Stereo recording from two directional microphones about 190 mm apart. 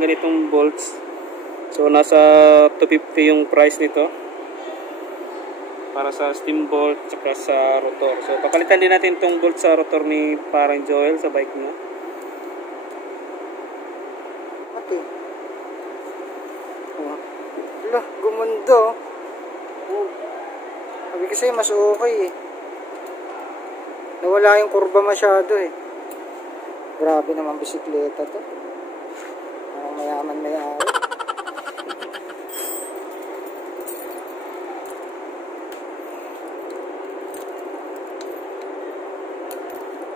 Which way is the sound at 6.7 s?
40° right (ahead or behind).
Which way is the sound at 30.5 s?
Centre (ahead or behind).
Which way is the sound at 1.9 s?
60° right (ahead or behind).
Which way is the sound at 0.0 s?
45° right (ahead or behind).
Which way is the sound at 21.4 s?
5° left (ahead or behind).